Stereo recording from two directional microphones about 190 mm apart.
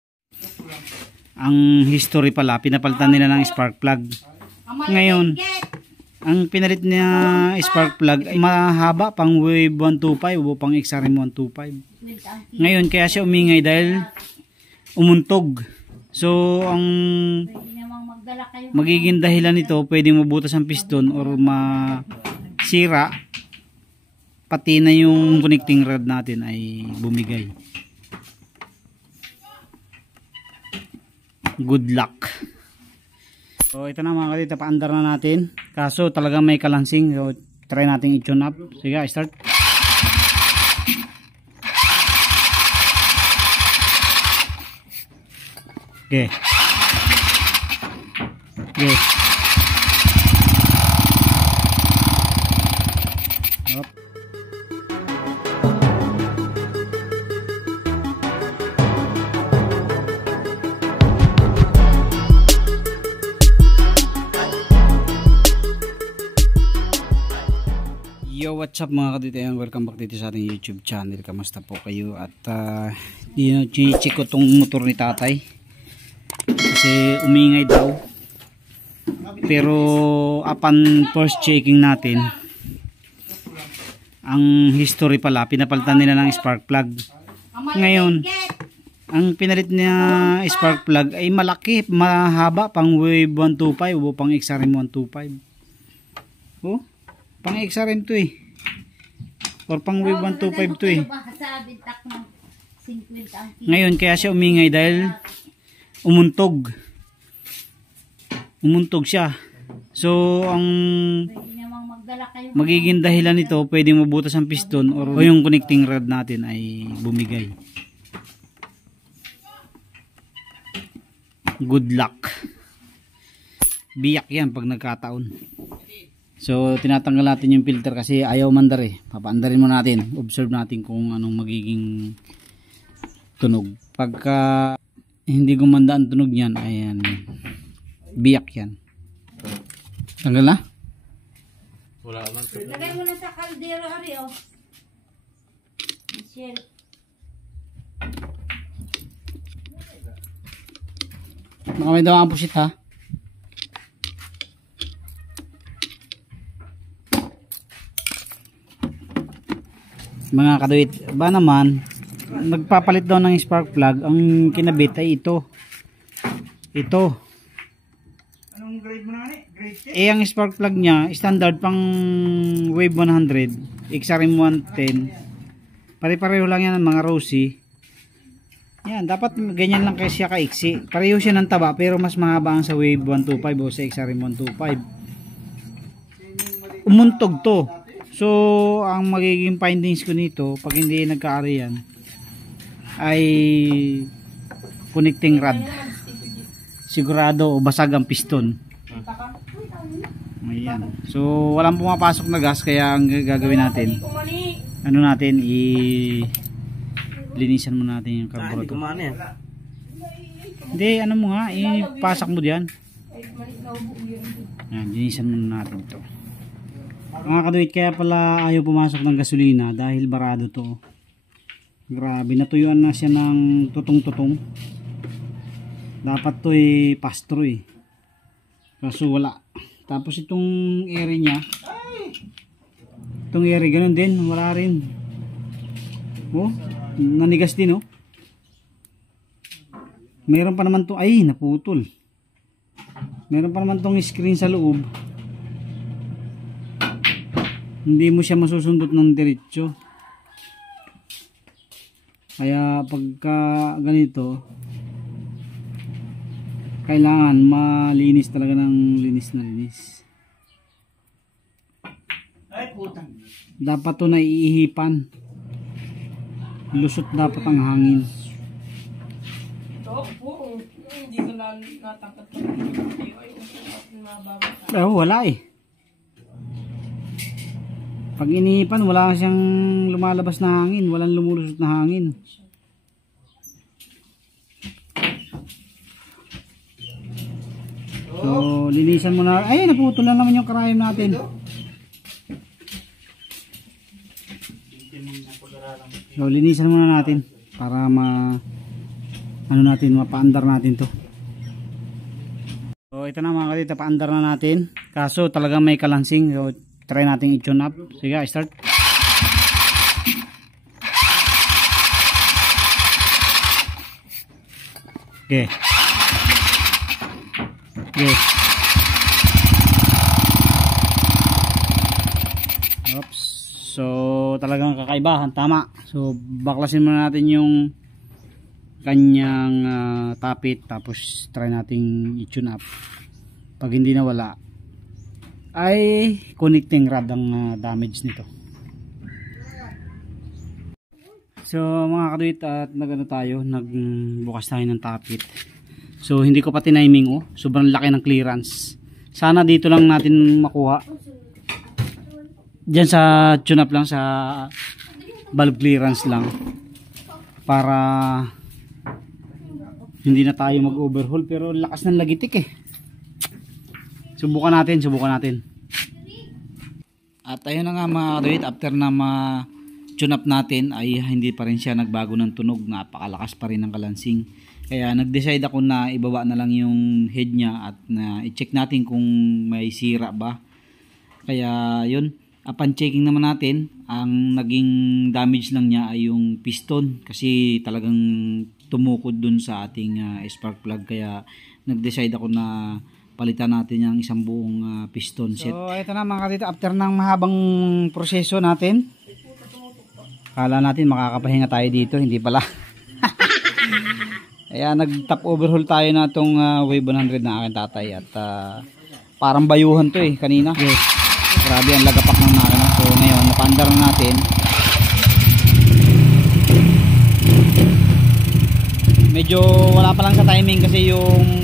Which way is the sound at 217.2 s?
40° left (ahead or behind).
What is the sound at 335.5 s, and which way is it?
Speech, 15° right (ahead or behind).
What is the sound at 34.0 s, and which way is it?
Speech, 20° right (ahead or behind).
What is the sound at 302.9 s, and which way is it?
Speech, centre (ahead or behind).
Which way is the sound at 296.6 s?
35° left (ahead or behind).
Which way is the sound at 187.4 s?
Centre (ahead or behind).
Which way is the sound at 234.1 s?
35° left (ahead or behind).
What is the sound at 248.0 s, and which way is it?
Speech, 40° left (ahead or behind).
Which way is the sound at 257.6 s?
35° left (ahead or behind).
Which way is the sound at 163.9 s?
10° right (ahead or behind).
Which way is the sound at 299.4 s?
40° left (ahead or behind).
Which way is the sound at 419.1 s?
5° left (ahead or behind).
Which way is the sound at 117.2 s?
5° right (ahead or behind).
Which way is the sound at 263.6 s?
35° left (ahead or behind).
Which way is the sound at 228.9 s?
25° left (ahead or behind).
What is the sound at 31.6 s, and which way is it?
A man's voice, 5° right (ahead or behind).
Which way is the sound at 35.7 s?
10° right (ahead or behind).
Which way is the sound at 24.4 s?
5° right (ahead or behind).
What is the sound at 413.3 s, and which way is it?
Speech, 5° right (ahead or behind).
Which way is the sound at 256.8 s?
35° left (ahead or behind).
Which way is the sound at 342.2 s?
5° left (ahead or behind).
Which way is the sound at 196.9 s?
20° right (ahead or behind).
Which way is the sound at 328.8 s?
Centre (ahead or behind).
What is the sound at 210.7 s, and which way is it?
Speech, centre (ahead or behind).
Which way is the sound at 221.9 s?
40° left (ahead or behind).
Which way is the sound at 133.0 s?
20° left (ahead or behind).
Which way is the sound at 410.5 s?
10° right (ahead or behind).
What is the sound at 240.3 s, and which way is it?
Speech, 35° left (ahead or behind).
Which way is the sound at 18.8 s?
5° right (ahead or behind).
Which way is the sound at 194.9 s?
10° right (ahead or behind).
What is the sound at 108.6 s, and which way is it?
Speech, 5° right (ahead or behind).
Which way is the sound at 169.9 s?
Centre (ahead or behind).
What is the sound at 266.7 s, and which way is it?
Speech, 35° left (ahead or behind).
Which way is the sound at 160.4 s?
5° right (ahead or behind).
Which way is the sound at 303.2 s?
20° right (ahead or behind).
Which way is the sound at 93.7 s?
Centre (ahead or behind).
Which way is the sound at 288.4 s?
20° left (ahead or behind).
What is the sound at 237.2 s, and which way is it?
Speech, 40° left (ahead or behind).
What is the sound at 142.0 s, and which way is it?
Coin, 15° left (ahead or behind).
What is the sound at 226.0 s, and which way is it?
Speech, 35° left (ahead or behind).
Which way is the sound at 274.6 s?
20° left (ahead or behind).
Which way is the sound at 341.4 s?
10° right (ahead or behind).